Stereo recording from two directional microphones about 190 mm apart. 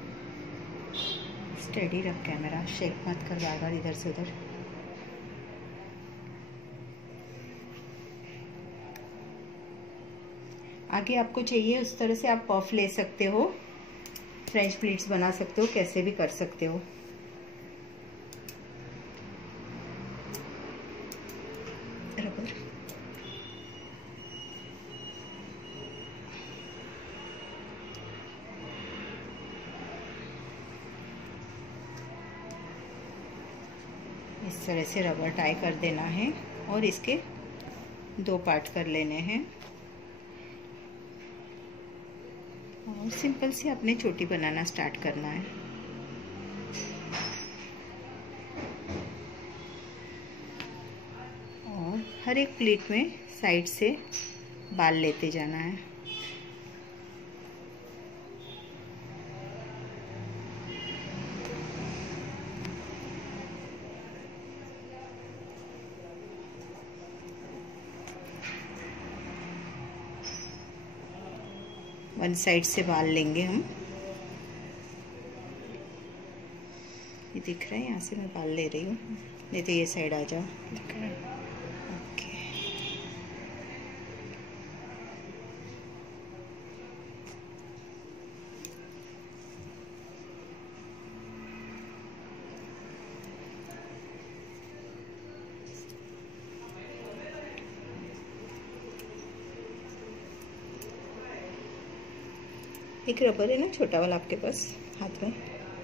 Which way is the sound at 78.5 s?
35° left (ahead or behind).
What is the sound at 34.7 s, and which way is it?
A woman's voice, 55° left (ahead or behind).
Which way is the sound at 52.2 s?
45° left (ahead or behind).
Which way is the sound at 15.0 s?
35° left (ahead or behind).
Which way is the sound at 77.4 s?
45° left (ahead or behind).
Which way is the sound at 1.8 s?
50° left (ahead or behind).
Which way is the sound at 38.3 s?
45° left (ahead or behind).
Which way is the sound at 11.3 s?
65° left (ahead or behind).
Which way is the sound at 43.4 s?
50° left (ahead or behind).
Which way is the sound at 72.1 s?
45° left (ahead or behind).